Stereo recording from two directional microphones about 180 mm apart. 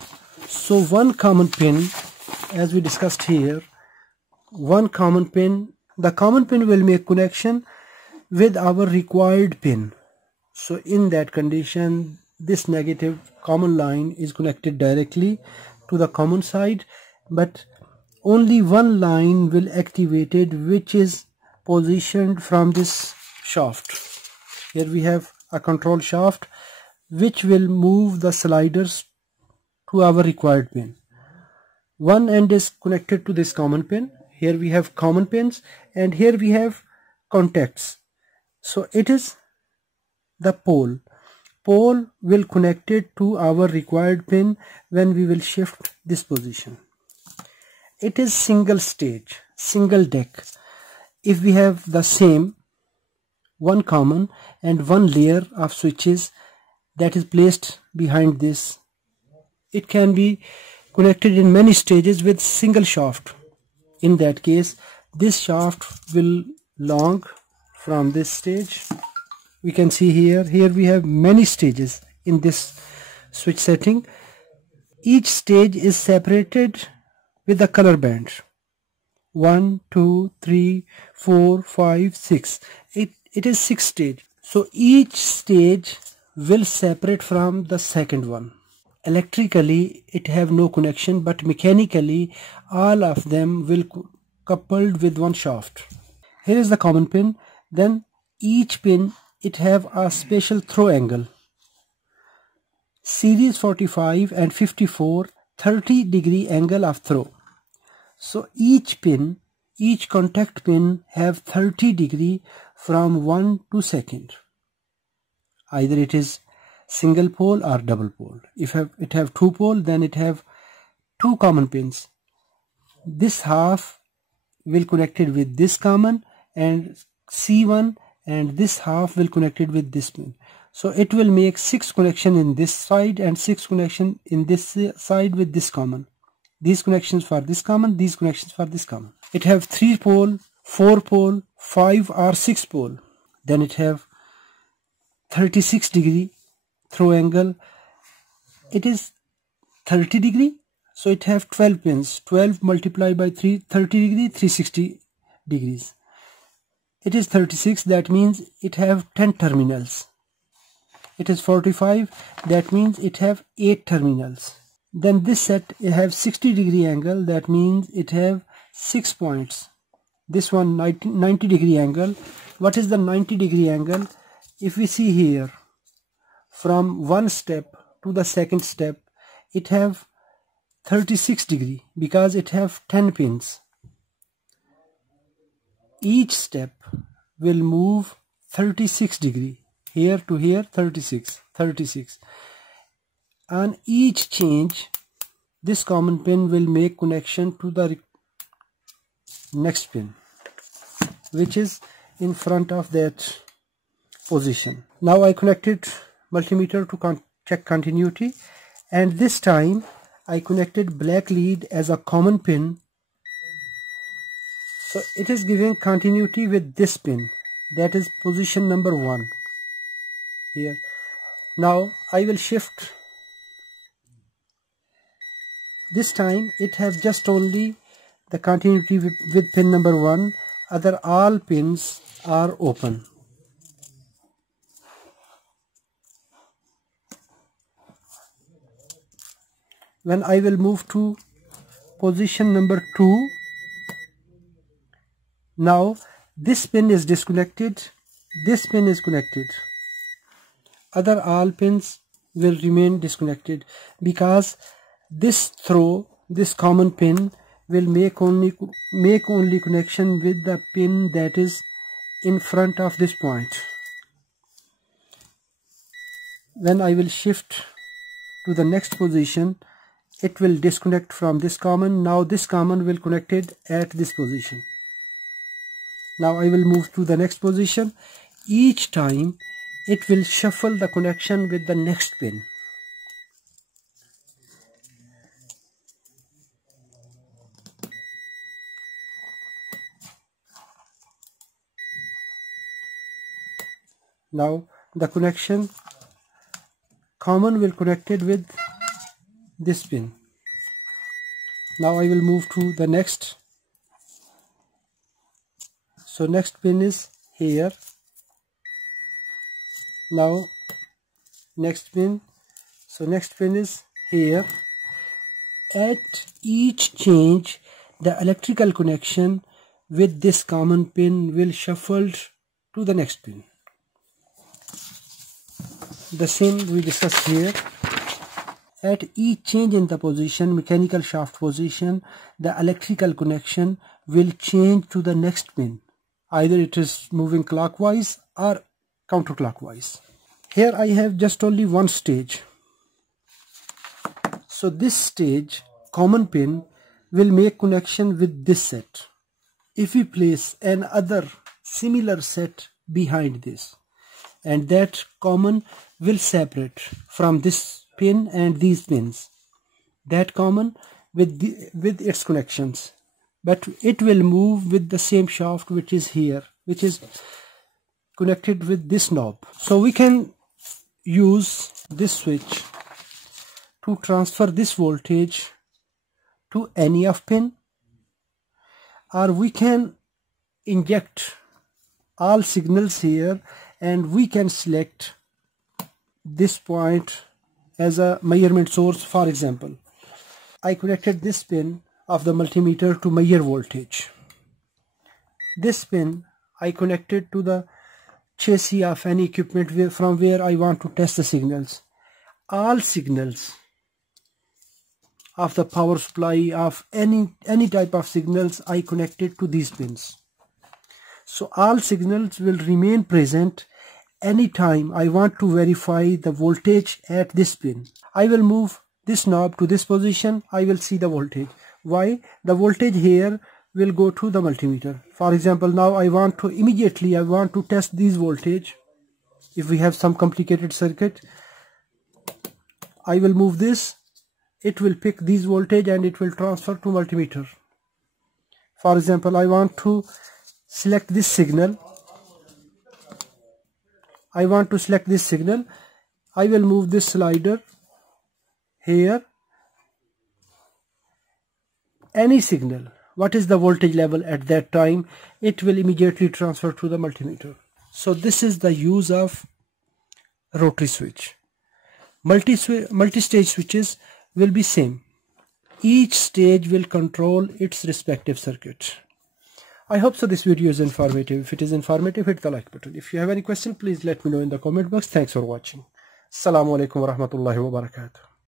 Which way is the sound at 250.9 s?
30° right (ahead or behind).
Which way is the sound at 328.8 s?
25° right (ahead or behind).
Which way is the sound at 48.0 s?
15° right (ahead or behind).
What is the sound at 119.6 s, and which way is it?
Speech, 30° right (ahead or behind).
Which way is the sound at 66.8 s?
15° right (ahead or behind).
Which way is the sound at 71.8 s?
50° right (ahead or behind).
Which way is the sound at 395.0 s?
20° right (ahead or behind).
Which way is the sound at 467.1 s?
65° right (ahead or behind).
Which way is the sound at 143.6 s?
30° right (ahead or behind).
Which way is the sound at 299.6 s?
25° right (ahead or behind).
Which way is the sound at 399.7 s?
20° right (ahead or behind).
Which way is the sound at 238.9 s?
Centre (ahead or behind).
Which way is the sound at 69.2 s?
40° right (ahead or behind).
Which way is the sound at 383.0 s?
20° right (ahead or behind).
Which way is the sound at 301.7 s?
30° right (ahead or behind).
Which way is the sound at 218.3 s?
10° right (ahead or behind).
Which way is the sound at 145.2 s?
30° right (ahead or behind).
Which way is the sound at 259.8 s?
10° right (ahead or behind).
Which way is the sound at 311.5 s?
25° right (ahead or behind).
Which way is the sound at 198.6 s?
25° right (ahead or behind).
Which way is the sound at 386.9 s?
20° right (ahead or behind).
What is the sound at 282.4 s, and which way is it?
Beep, 30° right (ahead or behind).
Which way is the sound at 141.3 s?
35° right (ahead or behind).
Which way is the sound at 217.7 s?
15° right (ahead or behind).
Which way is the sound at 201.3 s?
25° right (ahead or behind).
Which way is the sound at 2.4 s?
25° right (ahead or behind).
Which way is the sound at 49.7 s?
25° right (ahead or behind).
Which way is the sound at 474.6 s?
65° right (ahead or behind).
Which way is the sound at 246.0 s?
10° right (ahead or behind).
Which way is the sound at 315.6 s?
30° right (ahead or behind).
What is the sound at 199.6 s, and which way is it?
Speech, 30° right (ahead or behind).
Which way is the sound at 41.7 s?
5° right (ahead or behind).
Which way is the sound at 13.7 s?
20° right (ahead or behind).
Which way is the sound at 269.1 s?
15° right (ahead or behind).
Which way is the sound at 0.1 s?
30° right (ahead or behind).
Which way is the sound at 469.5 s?
15° right (ahead or behind).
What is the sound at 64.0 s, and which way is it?
Speech, 25° right (ahead or behind).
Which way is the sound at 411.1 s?
15° right (ahead or behind).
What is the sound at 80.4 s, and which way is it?
Speech, 50° right (ahead or behind).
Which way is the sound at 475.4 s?
25° right (ahead or behind).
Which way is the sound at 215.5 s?
15° right (ahead or behind).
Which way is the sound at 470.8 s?
55° right (ahead or behind).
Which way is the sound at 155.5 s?
30° right (ahead or behind).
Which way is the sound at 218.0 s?
30° right (ahead or behind).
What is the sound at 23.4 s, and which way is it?
Speech, 30° right (ahead or behind).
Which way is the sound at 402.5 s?
5° right (ahead or behind).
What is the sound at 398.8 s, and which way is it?
Speech, 5° right (ahead or behind).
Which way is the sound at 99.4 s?
25° right (ahead or behind).